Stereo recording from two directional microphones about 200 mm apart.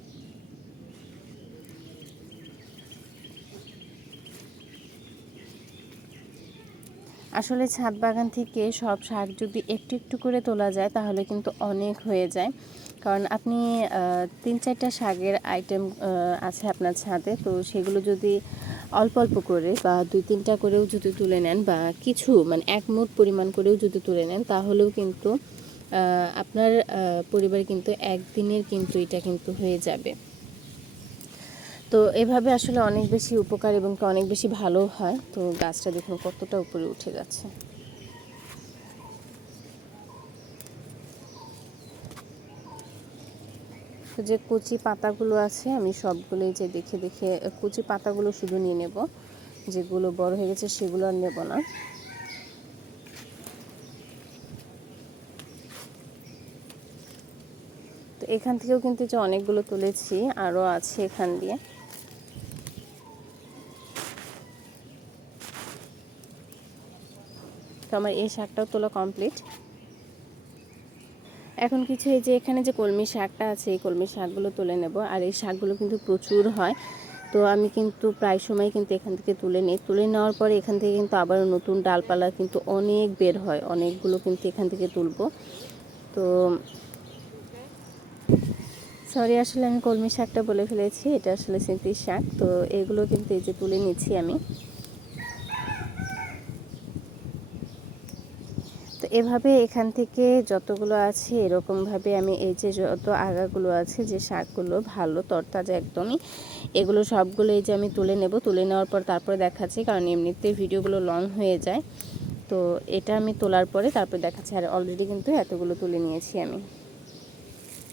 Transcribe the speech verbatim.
আসলে ছাদ বাগান থেকে সব শাক যদি একটু একটু করে তোলা যায় তাহলে কিন্তু অনেক হয়ে যায়, কারণ আপনি তিন চারটা শাকের আইটেম আছে আপনার ছাদে, তো সেগুলো যদি অল্প অল্প করে বা দুই তিনটা করেও যদি তুলে নেন বা কিছু মানে এক মুঠ পরিমাণ করেও যদি তুলে নেন তাহলেও কিন্তু আপনার পরিবার কিন্তু একদিনের কিন্তু এটা কিন্তু হয়ে যাবে। তো এভাবে আসলে অনেক বেশি উপকার এবং অনেক বেশি ভালো হয়। তো গাছটা দেখুন কতটা উপরে উঠে যাচ্ছে। তো যে কচি পাতাগুলো আছে আমি সবগুলোই যে দেখে দেখে কচি পাতাগুলো শুধু নিয়ে নেব, যেগুলো বড় হয়ে গেছে সেগুলো আর নেব না। তো এখান থেকেও কিন্তু যে অনেকগুলো তুলেছি, আরও আছে এখান দিয়ে। তো আমার এই শাকটাও তোলা কমপ্লিট। এখন কিছু এই যে এখানে যে কলমি শাকটা আছে এই কলমি শাকগুলো তুলে নেব। আর এই শাকগুলো কিন্তু প্রচুর হয়, তো আমি কিন্তু প্রায় সময় কিন্তু এখান থেকে তুলে নিই। তুলে নেওয়ার পরে এখান থেকে কিন্তু আবার নতুন ডালপালা কিন্তু অনেক বের হয়, অনেকগুলো কিন্তু এখান থেকে তুলব। তো সরি আসলে আমি কলমি শাকটা বলে ফেলেছি, এটা আসলে সিন্তির শাক। তো এগুলো কিন্তু এই যে তুলে নিচ্ছি আমি। তো এভাবে এখান থেকে যতগুলো আছে এরকমভাবে আমি এই যে যত আগাগুলো আছে যে শাকগুলো ভালো তরতাজা একদমই, এগুলো সবগুলো এই যে আমি তুলে নেব। তুলে নেওয়ার পর তারপরে দেখাচ্ছি, কারণ এমনিতে ভিডিওগুলো লং হয়ে যায়। তো এটা আমি তোলার পরে তারপরে দেখাচ্ছি। আর অলরেডি কিন্তু এতগুলো তুলে নিয়েছি আমি।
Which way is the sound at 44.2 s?
25° right (ahead or behind).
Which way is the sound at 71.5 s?
5° right (ahead or behind).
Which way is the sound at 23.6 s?
30° right (ahead or behind).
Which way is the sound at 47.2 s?
20° right (ahead or behind).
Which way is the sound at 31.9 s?
Centre (ahead or behind).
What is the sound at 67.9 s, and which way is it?
Speech, 10° right (ahead or behind).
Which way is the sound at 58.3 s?
15° right (ahead or behind).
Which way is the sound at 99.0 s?
10° right (ahead or behind).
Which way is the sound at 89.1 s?
5° right (ahead or behind).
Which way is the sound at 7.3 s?
10° right (ahead or behind).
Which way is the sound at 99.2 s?
10° right (ahead or behind).